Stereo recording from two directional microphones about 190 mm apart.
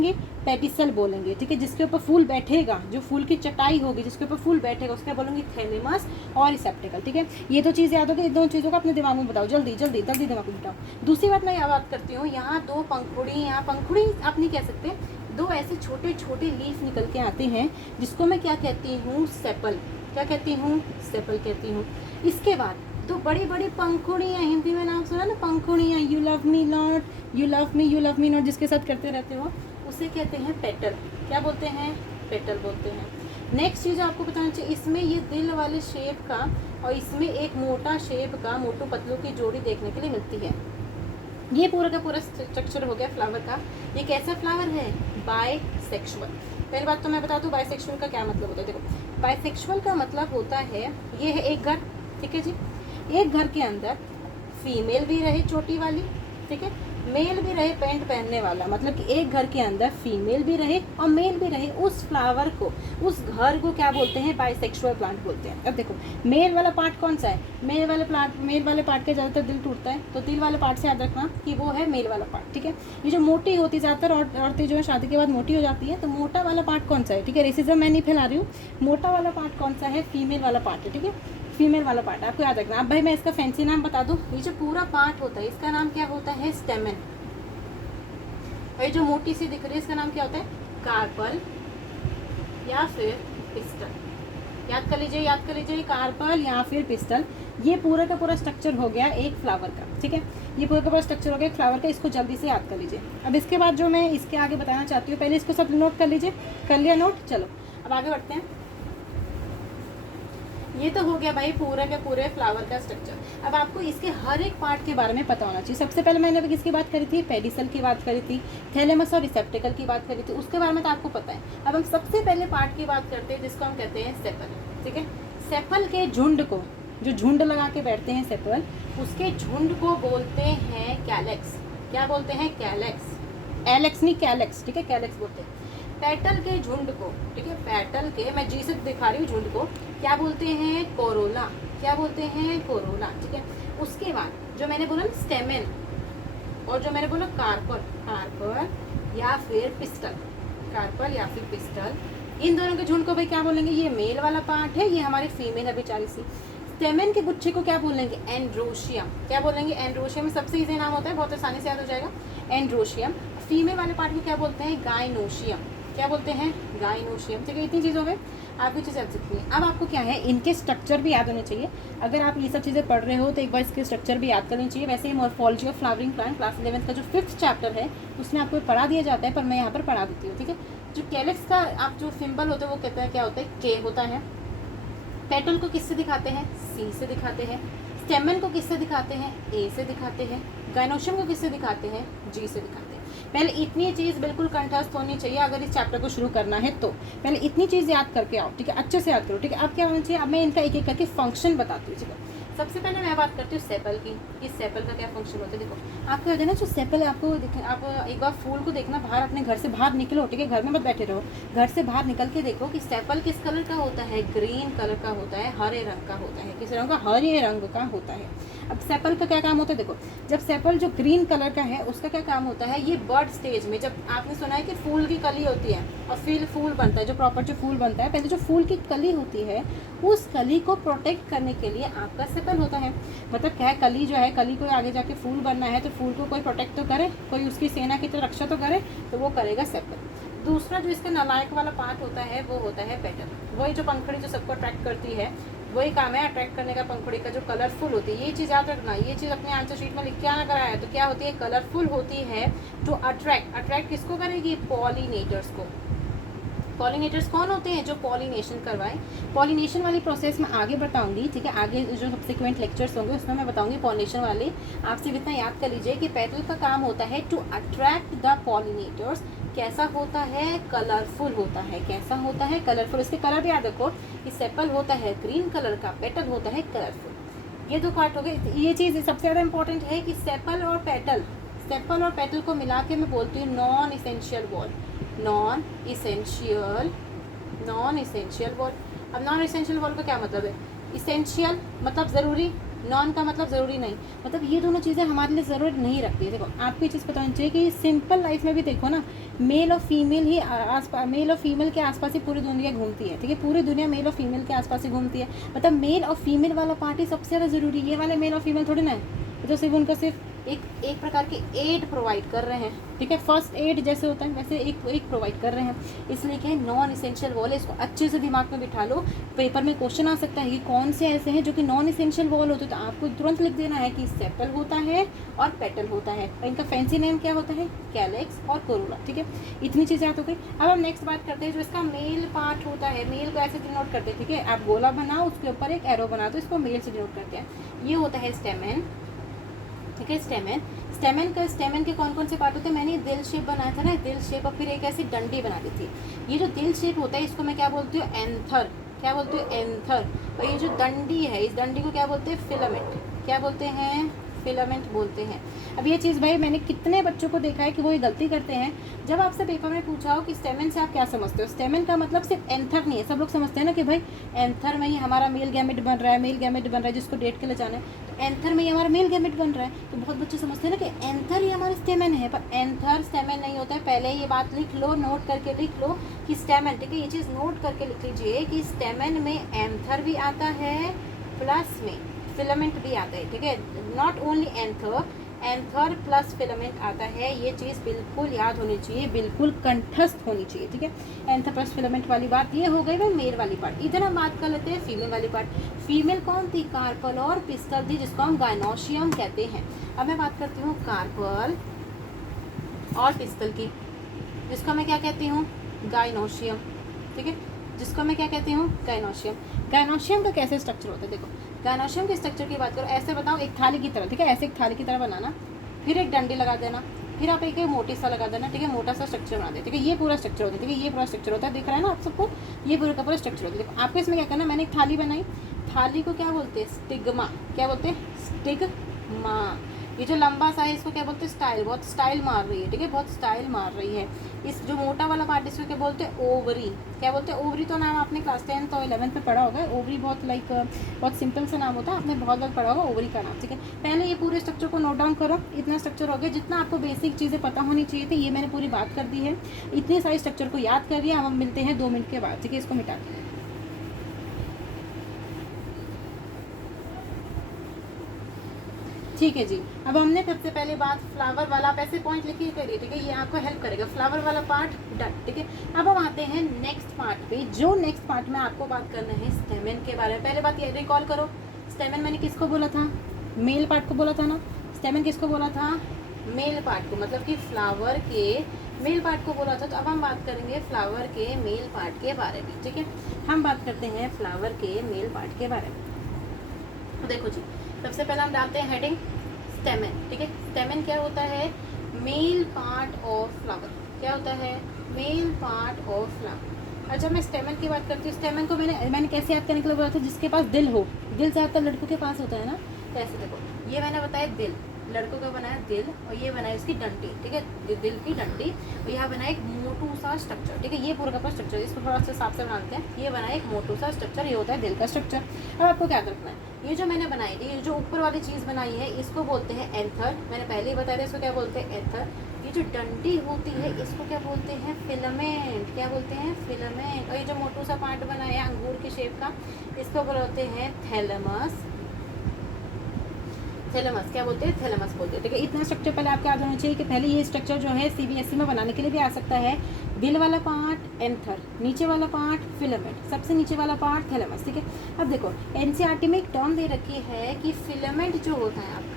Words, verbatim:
पेटिसल बोलेंगे, ठीक है। जिसके ऊपर फूल बैठेगा, जो फूल की चटाई होगी जिसके ऊपर फूल बैठेगा उसका बोलेंगे थैलेमस और रिसेप्टेकल, ठीक है। ये तो चीज़ याद होगी, इन दोनों चीज़ों को अपने दिमाग में बताओ, जल्दी जल्दी जल्दी दिमाग में बताओ। दूसरी बात मैं यहाँ बात करती हूँ, यहाँ दो पंखुड़ी, यहाँ पंखुड़ी आप नहीं कह सकते, दो ऐसे छोटे छोटे लीफ निकल के आते हैं जिसको मैं क्या कहती हूँ, सेपल, क्या कहती हूँ, सेपल कहती हूँ। इसके बाद दो बड़ी बड़ी पंखुड़ियाँ, हिंदी में नाम सुना ना पंखुड़ियाँ, you love me not, you love me, you love me not, जिसके साथ करते रहते हो उसे कहते हैं पेटल। क्या बोलते हैं, पेटल बोलते हैं। नेक्स्ट चीज़ आपको बताना चाहिए, इसमें ये दिल वाले शेप का और इसमें एक मोटा शेप का, मोटू पतलू की जोड़ी देखने के लिए मिलती है। ये पूरा का पूरा स्ट्रक्चर हो गया फ्लावर का। ये कैसा फ्लावर है, बाइसेक्सुअल। पहली बात तो मैं बता दूँ बाइसेक्सुअल का क्या मतलब होता है। देखो बाइसेक्सुअल का मतलब होता है, ये है एक घर, ठीक है जी, एक घर के अंदर फीमेल भी रहे चोटी वाली, ठीक है, मेल भी रहे पैंट पहनने वाला, मतलब कि एक घर के अंदर फीमेल भी रहे और मेल भी रहे। उस फ्लावर को, उस घर को क्या बोलते हैं, बाइसेक्सुअल प्लांट बोलते हैं। अब देखो मेल वाला पार्ट कौन सा है, मेल वाले प्लांट, मेल वाले पार्ट का ज़्यादातर दिल टूटता है, तो दिल वाले पार्ट से याद रखना कि वो है मेल वाला पार्ट, ठीक है। ये जो मोटी होती है ज़्यादातर औरतें जो है शादी के बाद मोटी हो जाती है, तो मोटा वाला पार्ट कौन सा है, ठीक है, रेसिज्म मैं नहीं फैला रही हूँ, मोटा वाला पार्ट कौन सा है, फीमेल वाला पार्ट है, ठीक है, फीमेल वाला पार्ट आपको याद रखना। अब भाई मैं इसका फैंसी नाम बता दूँ, ये जो पूरा पार्ट होता है इसका नाम क्या होता है, स्टेमन। और ये जो मोटी सी दिख रही है इसका नाम क्या होता है, कार्पल या फिर पिस्टल। याद कर लीजिए, याद कर लीजिए, कार्पल या फिर पिस्टल। ये पूरा का पूरा स्ट्रक्चर हो गया एक फ्लावर का, ठीक है, ये पूरा का पूरा स्ट्रक्चर हो गया एक फ्लावर का, इसको जल्दी से याद कर लीजिए। अब इसके बाद जो मैं इसके आगे बताना चाहती हूँ, पहले इसको सब नोट कर लीजिए, कर लिया नोट, चलो अब आगे बढ़ते हैं। ये तो हो गया भाई पूरा के पूरे फ्लावर का स्ट्रक्चर। अब आपको इसके हर एक पार्ट के बारे में पता होना चाहिए। सबसे पहले मैंने अभी किसकी बात करी थी, पेडिसल की बात करी थी, थैलेमस और रिसेप्टेकल की बात करी थी, उसके बारे में तो आपको पता है। अब हम सबसे पहले पार्ट की बात करते हैं जिसको हम कहते हैं सेपल, ठीक है। सेपल के झुंड को, जो झुंड लगा के बैठते हैं सेपल, उसके झुंड को बोलते हैं कैलेक्स। क्या बोलते हैं, कैलेक्स, एलेक्स नहीं कैलेक्स, ठीक है, कैलेक्स बोलते हैं। पेटल के झुंड को, ठीक है, पेटल के, मैं जी से दिखा रही हूँ झुंड को, क्या बोलते हैं, कोरोला। क्या बोलते हैं, कोरोला, ठीक है। उसके बाद जो मैंने बोला ना स्टेमेन, और जो मैंने बोला कार्पल, कार्पल या फिर पिस्टल, कार्पल या फिर पिस्टल, इन दोनों के झुंड को भाई क्या बोलेंगे, ये मेल वाला पार्ट है, ये हमारी फीमेल है बेचारी सी। स्टेमेन के गुच्छे को क्या बोलेंगे, एंड्रोशियम। क्या बोलेंगे, एंड्रोशियम। सबसे इजी नाम होता है, बहुत आसानी से याद हो जाएगा, एंड्रोशियम। फीमेल वाले पार्ट को क्या बोलते हैं, गाइनोशियम। क्या बोलते हैं, गाइनोशियम, ठीक है। इतनी चीज़ों में आपको चीज़ें याद सकती हैं। अब आपको क्या है, इनके स्ट्रक्चर भी याद होने चाहिए। अगर आप ये सब चीज़ें पढ़ रहे हो तो एक बार इसके स्ट्रक्चर भी याद करनी चाहिए। वैसे ही morphology of flowering plant class eleventh का जो फिफ्थ चैप्टर है उसमें आपको पढ़ा दिया जाता है, पर मैं यहाँ पर पढ़ा देती हूँ, ठीक है। जो कैलेक्स का आप जो सिंबल होता है वो कहता है, क्या होता है, के होता है। पेटल को किससे दिखाते हैं, सी से दिखाते हैं। स्टेमन को किससे दिखाते हैं, ए से दिखाते हैं। गाइनोशियम को किससे दिखाते हैं, जी से दिखाते हैं। पहले इतनी चीज़ बिल्कुल कंठस्थ होनी चाहिए अगर इस चैप्टर को शुरू करना है तो। पहले इतनी चीज़ याद करके आओ, ठीक है, अच्छे से याद करो, ठीक है। अब क्या होना चाहिए, अब मैं इनका एक एक करके फंक्शन बताती हूँ, ठीक है। सबसे पहले मैं बात करती हूँ सेपल की, कि सेपल का क्या फंक्शन होता है। देखो आपको याद है ना, जो सेपल आपको आप एक बार फूल को देखना, बाहर अपने घर से बाहर निकलो, ठीक है, घर में मत बैठे रहो, घर से बाहर निकल के देखो कि सेपल किस कलर का होता है, ग्रीन कलर का होता है, हरे रंग का होता है। किस रंग का, हरे रंग का होता है। अब सेपल का क्या काम होता है, देखो जब सेपल जो ग्रीन कलर का है उसका क्या काम होता है, ये बर्ड स्टेज में, जब आपने सुना है कि फूल की कली होती है और फिर फूल बनता है, जो प्रॉपर जो फूल बनता है, पहले जो फूल की कली होती है उस कली को प्रोटेक्ट करने के लिए आपका सेपल होता है। मतलब क्या है, कली जो है, कली को आगे जाके फूल बनना है तो फूल को कोई प्रोटेक्ट तो करे, कोई उसकी सेना की तरह रक्षा तो करे, तो वो करेगा सेपल। दूसरा जो इसका नालायक वाला पार्ट होता है वो होता है पेटल। वही जो पंखुड़ी जो सबको अट्रैक्ट करती है, वही काम है अट्रैक्ट करने का पंखुड़ी का, जो कलरफुल होती है। ये चीज़ याद रखना, ये चीज़ अपने आंसर शीट में लिख के आना कराया तो क्या होती है, कलरफुल होती है, जो अट्रैक्ट अट्रैक्ट किसको करेगी, पॉलिनेटर्स को। पॉलिनेटर्स कौन होते हैं, जो पॉलिनेशन करवाएं। पॉलिनेशन वाली प्रोसेस में आगे बताऊंगी, ठीक है, आगे जो सब्सिक्वेंट लेक्चर्स होंगे उसमें मैं बताऊंगी पॉलिनेशन वाले। आप सिर्फ इतना याद कर लीजिए कि पेटल का काम होता है टू अट्रैक्ट द पॉलिनेटर्स। कैसा होता है, कलरफुल होता है। कैसा होता है, कलरफुल। इसके कलर भी याद रखो कि सेपल होता है ग्रीन कलर का, पेटल होता है कलरफुल। ये दो पार्ट हो गए। ये चीज़ सबसे ज़्यादा इंपॉर्टेंट है कि सेपल और पेटल, सेपल और पेटल को मिला के मैं बोलती हूँ non essential wall, non essential non essential wall. अब नॉन इसेंशियल वॉल का क्या मतलब है? इसेंशियल मतलब ज़रूरी, नॉन का मतलब ज़रूरी नहीं, मतलब ये दोनों चीज़ें हमारे लिए ज़रूरत नहीं रखती है। देखो आपको ये चीज़ पता होनी चाहिए कि सिंपल लाइफ में भी देखो ना, मेल और फीमेल ही आसपास, मेल और फीमेल के आसपास ही पूरी दुनिया घूमती है, ठीक है, पूरी दुनिया मेल और फीमेल के आसपास ही घूमती है। मतलब मेल और फीमेल वाला पार्ट ही सबसे ज़्यादा ज़रूरी है, ये वाले मेल और फीमेल थोड़ी ना है, तो सिर्फ उनको सिर्फ एक एक प्रकार के एड प्रोवाइड कर रहे हैं, ठीक है, फर्स्ट एड जैसे होता है वैसे एक एक प्रोवाइड कर रहे हैं, इसलिए कि नॉन इसेंशियल वॉल है। इसको अच्छे से दिमाग में बिठा लो, पेपर में क्वेश्चन आ सकता है कि कौन से ऐसे हैं जो कि नॉन इसेंशियल वॉल होते हैं, तो आपको तुरंत लिख देना है कि सेपल होता है और पेटल होता है, और इनका फैंसी नेम क्या होता है? कैलेक्स और कोरोला, ठीक है। इतनी चीज़ें याद हो गई। अब हम नेक्स्ट बात करते हैं जो इसका मेल पार्ट होता है, मेल को ऐसे डिनोट करते हैं, ठीक है, आप गोला बनाओ उसके ऊपर एक एरो बना दो, इसको मेल से डिनोट करते हैं। ये होता है स्टेमेन, ठीक है, स्टेमेन। स्टेमेन का स्टेमेन के कौन कौन से पार्ट होते हैं? मैंने दिल शेप बनाया था ना, दिल शेप, और फिर एक ऐसी डंडी बना दी थी। ये जो दिल शेप होता है इसको मैं क्या बोलती हूँ? एंथर, क्या बोलती हूँ? एंथर। और ये जो डंडी है इस डंडी को क्या बोलते हैं? फिलामेंट, क्या बोलते हैं? फिलामेंट बोलते हैं। अब ये चीज़ भाई मैंने कितने बच्चों को देखा है कि वो ये गलती करते हैं, जब आपसे पेपर में पूछा हो कि स्टेमेन से आप क्या समझते हो, स्टेमेन का मतलब सिर्फ एंथर नहीं है। सब लोग समझते हैं ना कि भाई एंथर में ही हमारा मेल गैमेट बन रहा है, मेल गैमेट बन रहा है जिसको डेट के लिए जाना है, तो एंथर में ही हमारा मेल गैमेट बन रहा है। तो बहुत बच्चे समझते हैं ना कि एंथर ही हमारा स्टेमेन है, पर एंथर स्टेमेन नहीं होता है। पहले ये बात लिख लो, नोट करके लिख लो कि स्टेमेन, ठीक है, ये चीज़ नोट करके लिख लीजिए कि स्टेमेन में एंथर भी आता है प्लस में फिलामेंट भी आता है, ठीक है, not only anther, anther plus filament आता है। ये चीज़ बिल्कुल याद होनी चाहिए, बिल्कुल कंठस्थ होनी चाहिए, ठीक है। एंथर प्लस फिलामेंट वाली बात ये हो गई भाई मेल वाली पार्ट। इधर हम बात कर लेते हैं फीमेल वाली पार्ट। फीमेल कौन थी? कार्पल और पिस्टल थी, जिसको हम गायनोशियम कहते हैं। अब मैं बात करती हूँ कार्पल और पिस्टल की, जिसको मैं क्या कहती हूँ? गायनोशियम, ठीक है, जिसको मैं क्या कहती हूँ? गायनोशियम। गायनोशियम का कैसे स्ट्रक्चर होता है? देखो गायनोशियम के स्ट्रक्चर की बात करो, ऐसे बताओ, एक थाली की तरह, ठीक है, ऐसे एक थाली की तरह बनाना, फिर एक डंडी लगा देना, फिर आप एक मोटी सा लगा देना, ठीक है, मोटा सा स्ट्रक्चर बना देते, ठीक है, ये पूरा स्ट्रक्चर होता है, ठीक है, ये पूरा स्ट्रक्चर होता है, दिख रहा है ना आप सबको, ये पूरा का पूरा स्ट्रक्चर होता है। देखो आपको इसमें क्या करना, मैंने एक थाली बनाई, थाली को क्या बोलते हैं? स्टिग्मा, क्या बोलते हैं? स्टिग्मा। ये जो लंबा सा है इसको क्या बोलते हैं? स्टाइल, बहुत स्टाइल मार रही है, ठीक है, बहुत स्टाइल मार रही है। इस जो मोटा वाला पार्ट इसको क्या बोलते हैं? ओवरी, क्या बोलते हैं? ओवरी तो नाम आपने क्लास टेंथ और इलेवंथ में पढ़ा होगा। ओवरी बहुत लाइक बहुत सिंपल सा नाम होता है, आपने बहुत बार पढ़ा होगा ओवरी का नाम, ठीक है। पहले ये पूरे स्ट्रक्चर को नोट डाउन करो, इतना स्ट्रक्चर हो गया, जितना आपको बेसिक चीज़ें पता होनी चाहिए थी ये मैंने पूरी बात कर दी है। इतनी सारी स्ट्रक्चर को याद कर लिया, हम मिलते हैं दो मिनट के बाद, ठीक है, इसको मिटा के। ठीक है जी, अब हमने सबसे पहले बात फ्लावर वाला, आप ऐसे पॉइंट लिखिए करिए, ठीक है, ये आपको हेल्प करेगा। फ्लावर वाला पार्ट डन, ठीक है। अब हम आते हैं नेक्स्ट पार्ट पे, जो नेक्स्ट पार्ट में आपको बात करना है स्टेमेन के बारे में। पहले बात ये रिकॉल करो, स्टेमेन मैंने किसको बोला था? मेल पार्ट को बोला था ना। स्टेमेन किसको बोला था? मेल पार्ट को, मतलब कि फ्लावर के मेल पार्ट को बोला था। तो अब हम बात करेंगे फ्लावर के मेल पार्ट के बारे में, ठीक है। हम बात करते हैं फ्लावर के मेल पार्ट के बारे में। तो देखो जी, सबसे पहले हम डालते हैं हेडिंग स्टेमेन, ठीक है। स्टेमेन क्या होता है? Male part of flower. क्या होता है? Male part of flower. अच्छा, मैं स्टेमेन की बात करती हूँ। स्टेमेन को मैंने मैंने कैसे याद करने के लिए बोला था? जिसके पास दिल हो, दिल ज़्यादातर लड़कों के पास होता है ना। तो ऐसे देखो, ये मैंने बताया दिल, लड़कों का बनाया दिल, और ये बनाया इसकी डंडी, ठीक है, दिल की डंडी, और यहाँ बनाया एक मोटू सा स्ट्रक्चर, ठीक है, ये पूरा का पूरा स्ट्रक्चर, इसको थोड़ा सा साफ से बनाते हैं। ये बनाया एक मोटू सा स्ट्रक्चर, ये होता है दिल का स्ट्रक्चर। अब आपको क्या रखना है? ये जो मैंने बनाई थी, ये जो ऊपर वाली चीज़ बनाई है, इसको बोलते हैं एंथर। मैंने पहले ही बताया था इसको क्या बोलते हैं? एंथर। ये जो डंडी होती है इसको क्या बोलते हैं? फिलामेंट। क्या बोलते हैं? फिलामेंट। और ये जो मोटू सा पार्ट बना है अंगूर की शेप का, इसको बोलते हैं थैलेमस। थैलेमस क्या बोलते हैं? थैलेमस बोलते हैं, ठीक है। इतना स्ट्रक्चर पहले आपको याद होना चाहिए कि पहले ये स्ट्रक्चर जो है सीबीएसई में बनाने के लिए भी आ सकता है। दिल वाला पार्ट एंथर, नीचे वाला पार्ट फिलामेंट, सबसे नीचे वाला पार्ट थैलेमस, ठीक है। अब देखो एनसीईआरटी में एक टर्म दे रखी है कि फिलामेंट जो होता है आपका,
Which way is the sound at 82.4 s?
35° left (ahead or behind).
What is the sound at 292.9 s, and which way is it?
A woman's voice, 25° left (ahead or behind).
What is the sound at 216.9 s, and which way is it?
A woman's voice, 35° left (ahead or behind).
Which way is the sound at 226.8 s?
25° left (ahead or behind).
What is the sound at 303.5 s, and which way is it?
A woman's voice, 35° left (ahead or behind).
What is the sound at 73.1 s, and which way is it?
A woman's voice, 30° left (ahead or behind).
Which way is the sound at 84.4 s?
20° left (ahead or behind).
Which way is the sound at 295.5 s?
30° left (ahead or behind).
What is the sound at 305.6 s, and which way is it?
A woman's voice, 30° left (ahead or behind).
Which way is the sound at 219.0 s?
30° left (ahead or behind).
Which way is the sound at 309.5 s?
35° left (ahead or behind).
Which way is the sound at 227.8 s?
40° left (ahead or behind).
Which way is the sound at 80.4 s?
35° left (ahead or behind).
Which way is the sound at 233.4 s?
35° left (ahead or behind).